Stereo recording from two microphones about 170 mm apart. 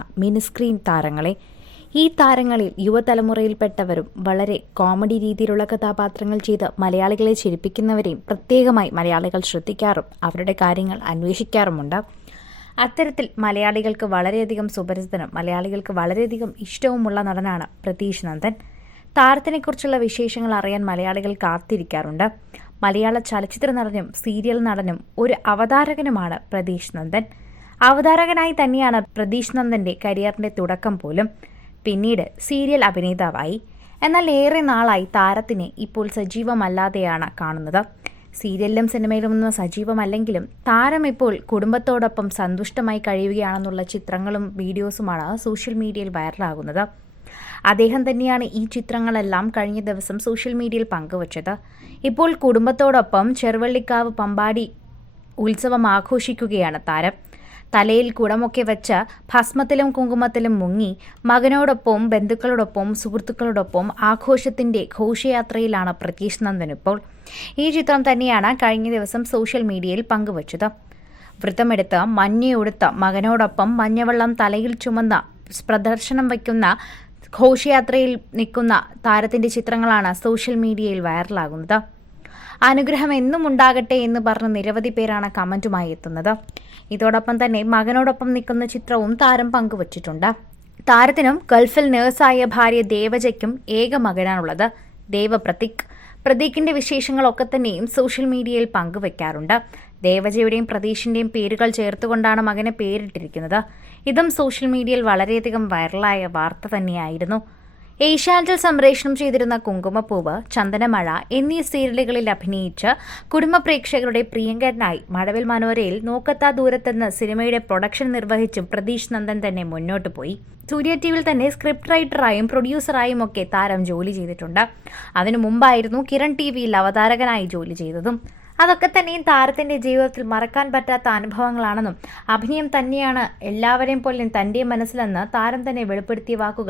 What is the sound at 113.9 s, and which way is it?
A woman's voice, 5° left (ahead or behind).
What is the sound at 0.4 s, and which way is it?
A woman's voice, 35° left (ahead or behind).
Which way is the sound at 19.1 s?
Centre (ahead or behind).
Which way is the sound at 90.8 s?
5° left (ahead or behind).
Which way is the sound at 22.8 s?
10° left (ahead or behind).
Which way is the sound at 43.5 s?
30° left (ahead or behind).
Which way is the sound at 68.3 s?
5° left (ahead or behind).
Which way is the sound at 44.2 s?
5° left (ahead or behind).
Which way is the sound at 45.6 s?
10° left (ahead or behind).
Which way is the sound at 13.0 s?
5° left (ahead or behind).